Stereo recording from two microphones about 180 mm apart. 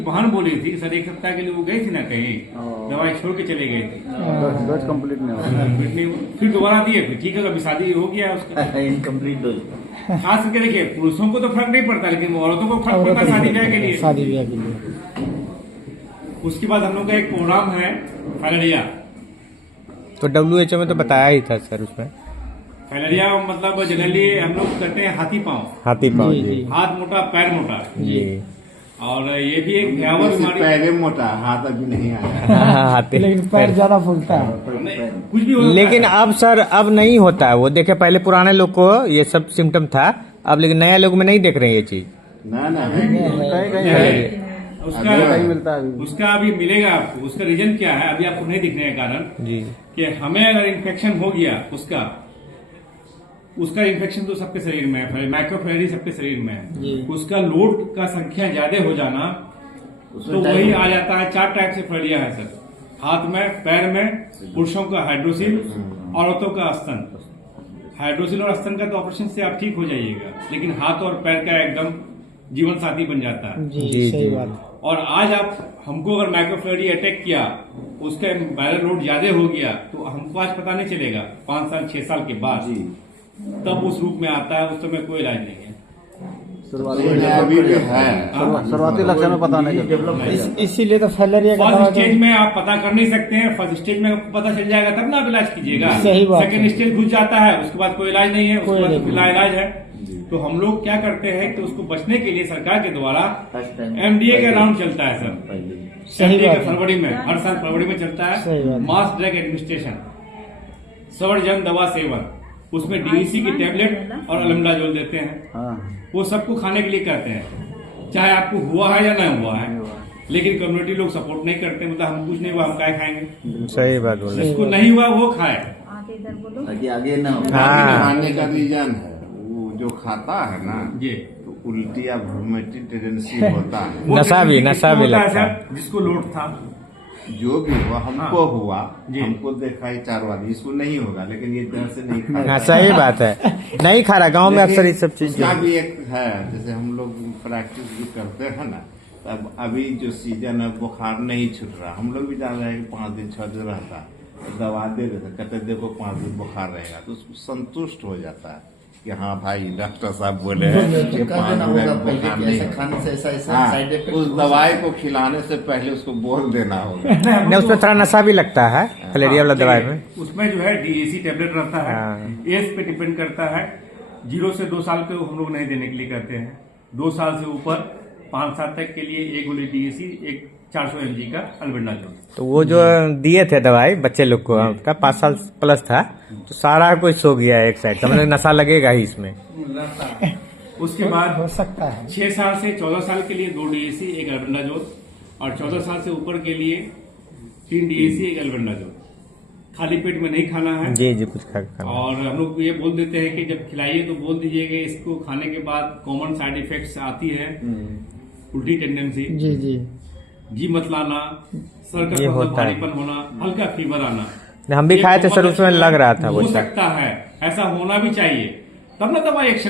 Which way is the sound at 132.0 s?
20° right (ahead or behind).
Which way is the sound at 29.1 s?
30° right (ahead or behind).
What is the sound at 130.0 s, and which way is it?
A man's voice, 30° right (ahead or behind).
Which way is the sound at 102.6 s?
30° right (ahead or behind).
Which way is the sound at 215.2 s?
25° right (ahead or behind).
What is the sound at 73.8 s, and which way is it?
A man's voice, 20° right (ahead or behind).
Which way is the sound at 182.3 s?
15° right (ahead or behind).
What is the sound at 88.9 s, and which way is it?
A man's voice, 20° right (ahead or behind).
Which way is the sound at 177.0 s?
10° right (ahead or behind).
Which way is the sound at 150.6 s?
30° right (ahead or behind).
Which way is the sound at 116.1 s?
35° right (ahead or behind).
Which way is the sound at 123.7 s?
20° right (ahead or behind).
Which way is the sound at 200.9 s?
10° right (ahead or behind).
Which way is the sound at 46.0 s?
30° right (ahead or behind).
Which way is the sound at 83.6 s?
30° right (ahead or behind).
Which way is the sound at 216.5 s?
30° right (ahead or behind).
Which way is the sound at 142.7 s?
20° right (ahead or behind).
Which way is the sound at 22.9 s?
30° right (ahead or behind).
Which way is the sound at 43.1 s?
35° right (ahead or behind).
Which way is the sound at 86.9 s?
25° right (ahead or behind).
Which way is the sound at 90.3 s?
35° right (ahead or behind).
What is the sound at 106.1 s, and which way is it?
A man's voice, 35° right (ahead or behind).